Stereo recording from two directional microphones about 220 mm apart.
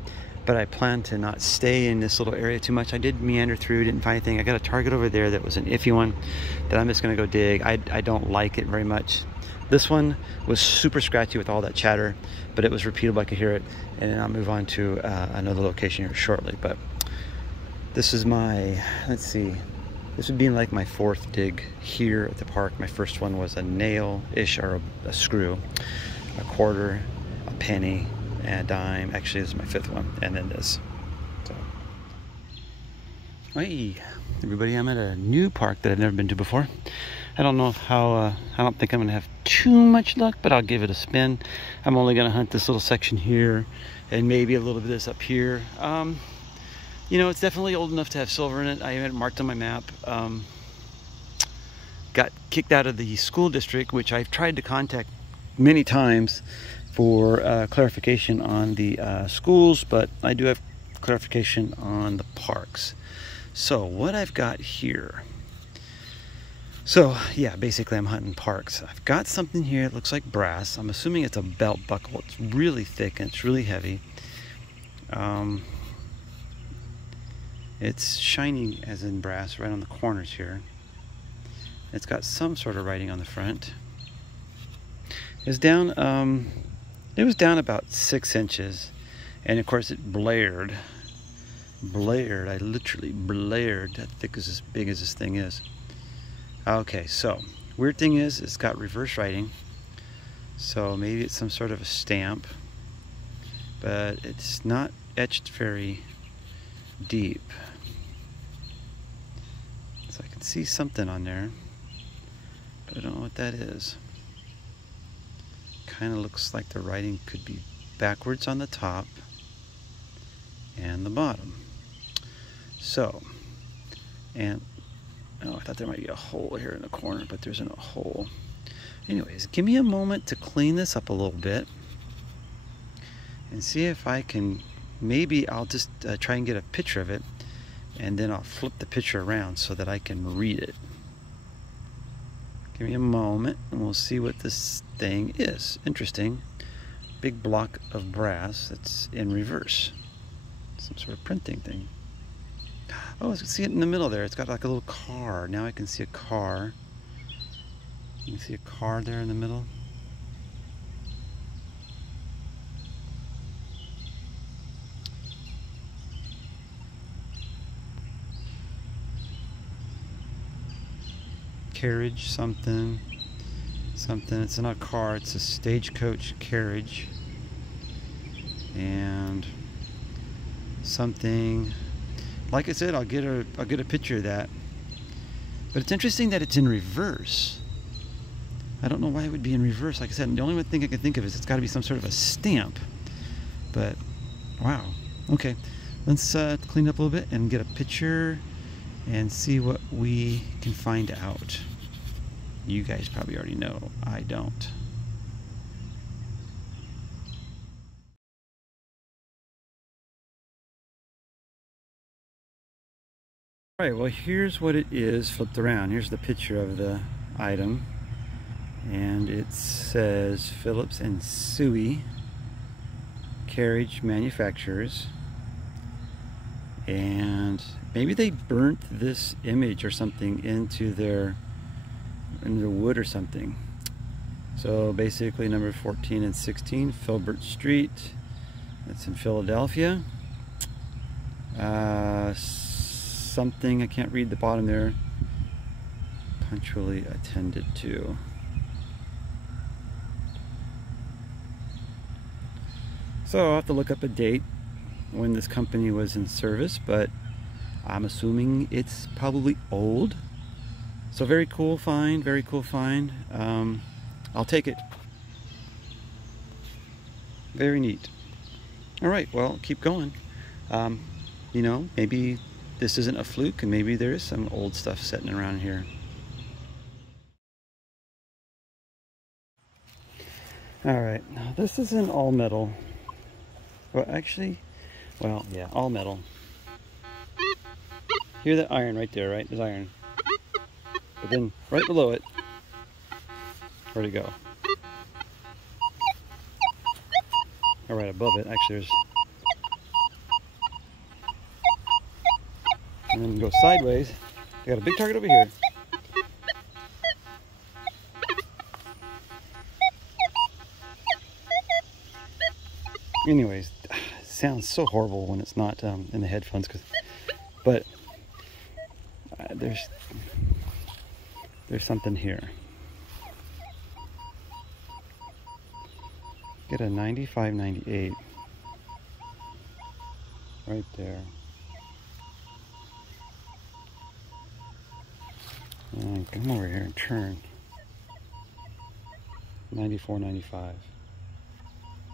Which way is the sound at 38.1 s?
5° right (ahead or behind).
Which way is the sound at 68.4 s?
Centre (ahead or behind).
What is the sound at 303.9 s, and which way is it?
Speech, centre (ahead or behind).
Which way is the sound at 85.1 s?
5° right (ahead or behind).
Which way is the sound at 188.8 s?
5° left (ahead or behind).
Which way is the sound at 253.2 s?
10° right (ahead or behind).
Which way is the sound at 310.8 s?
5° left (ahead or behind).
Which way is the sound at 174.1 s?
Centre (ahead or behind).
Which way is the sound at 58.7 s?
10° left (ahead or behind).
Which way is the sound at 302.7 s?
5° left (ahead or behind).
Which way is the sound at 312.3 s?
5° left (ahead or behind).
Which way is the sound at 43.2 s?
15° left (ahead or behind).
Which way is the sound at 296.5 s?
Centre (ahead or behind).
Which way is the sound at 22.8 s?
5° right (ahead or behind).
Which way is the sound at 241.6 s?
5° right (ahead or behind).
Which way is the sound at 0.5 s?
10° right (ahead or behind).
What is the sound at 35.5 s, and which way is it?
Speech, 5° right (ahead or behind).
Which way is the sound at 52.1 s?
Centre (ahead or behind).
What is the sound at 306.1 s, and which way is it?
Music, 5° left (ahead or behind).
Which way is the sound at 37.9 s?
5° left (ahead or behind).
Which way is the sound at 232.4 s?
10° right (ahead or behind).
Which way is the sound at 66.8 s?
5° right (ahead or behind).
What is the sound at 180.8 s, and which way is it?
Speech, centre (ahead or behind).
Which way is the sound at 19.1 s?
30° left (ahead or behind).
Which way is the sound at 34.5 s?
15° right (ahead or behind).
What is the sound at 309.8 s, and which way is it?
Music, 5° left (ahead or behind).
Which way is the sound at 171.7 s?
Centre (ahead or behind).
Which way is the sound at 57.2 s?
40° left (ahead or behind).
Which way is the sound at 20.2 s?
15° left (ahead or behind).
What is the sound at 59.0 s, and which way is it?
Speech, 40° left (ahead or behind).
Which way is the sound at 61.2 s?
10° left (ahead or behind).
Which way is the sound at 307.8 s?
5° left (ahead or behind).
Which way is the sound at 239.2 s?
Centre (ahead or behind).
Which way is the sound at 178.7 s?
Centre (ahead or behind).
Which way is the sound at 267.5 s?
Centre (ahead or behind).